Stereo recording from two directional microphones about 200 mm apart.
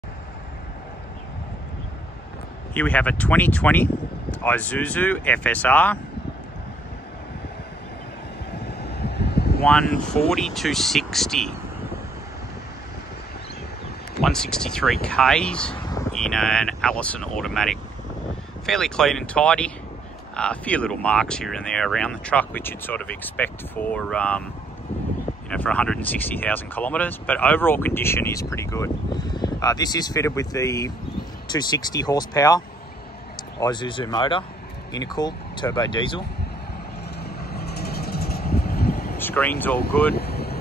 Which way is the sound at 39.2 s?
10° left (ahead or behind).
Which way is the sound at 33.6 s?
20° left (ahead or behind).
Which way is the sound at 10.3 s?
Centre (ahead or behind).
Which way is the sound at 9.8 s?
35° left (ahead or behind).